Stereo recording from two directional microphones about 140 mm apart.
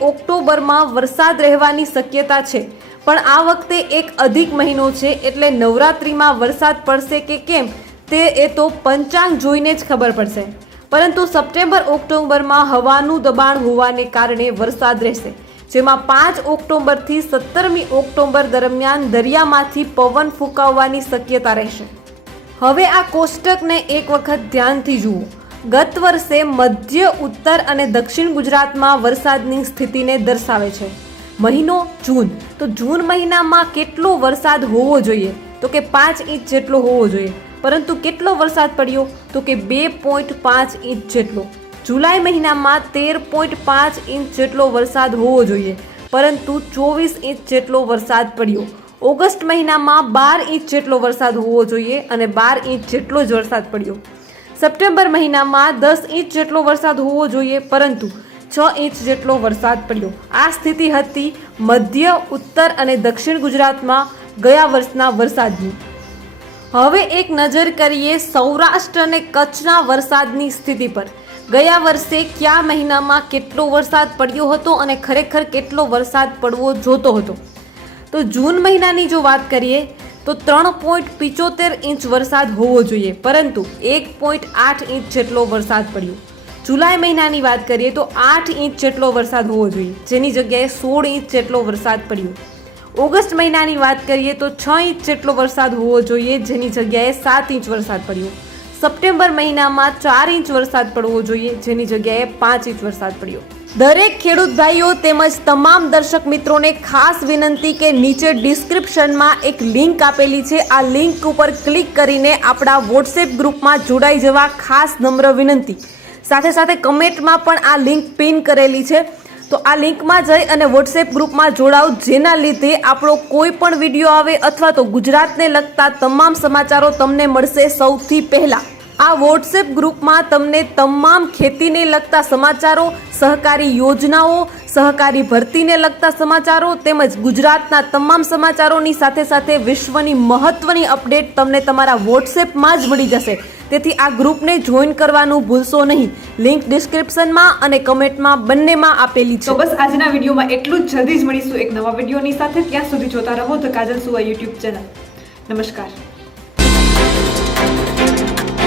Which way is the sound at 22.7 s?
25° right (ahead or behind).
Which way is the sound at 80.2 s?
20° right (ahead or behind).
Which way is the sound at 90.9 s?
20° right (ahead or behind).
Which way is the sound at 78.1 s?
15° right (ahead or behind).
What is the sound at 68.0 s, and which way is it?
A woman's voice, 25° right (ahead or behind).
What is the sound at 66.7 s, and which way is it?
A woman's voice, 25° right (ahead or behind).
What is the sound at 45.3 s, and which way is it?
A woman's voice, 25° right (ahead or behind).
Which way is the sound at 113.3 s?
20° right (ahead or behind).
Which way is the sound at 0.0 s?
25° right (ahead or behind).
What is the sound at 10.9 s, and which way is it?
A woman's voice, 25° right (ahead or behind).